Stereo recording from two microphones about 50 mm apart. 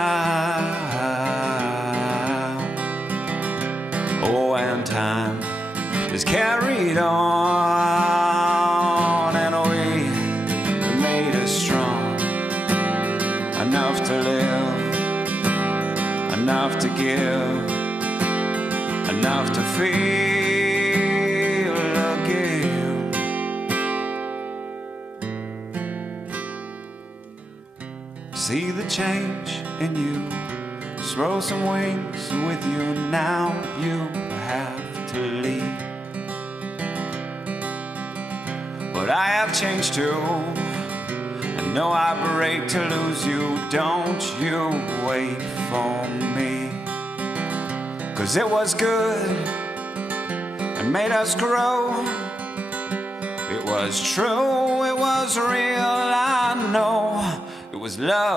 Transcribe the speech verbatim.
Oh, and time is carried on, and we made us strong enough to live, enough to give, enough to feel again. See the change in you, throw some wings with you. Now you have to leave, but I have changed too. I know I break to lose you. Don't you wait for me, 'cause it was good and made us grow. It was true, it was real, I know. It was love.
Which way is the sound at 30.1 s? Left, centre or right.
Right.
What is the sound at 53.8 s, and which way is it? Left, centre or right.
Music, centre.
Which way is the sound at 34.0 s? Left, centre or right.
Right.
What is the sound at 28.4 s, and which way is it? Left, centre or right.
Music, centre.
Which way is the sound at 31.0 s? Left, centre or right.
Centre.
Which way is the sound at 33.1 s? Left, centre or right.
Centre.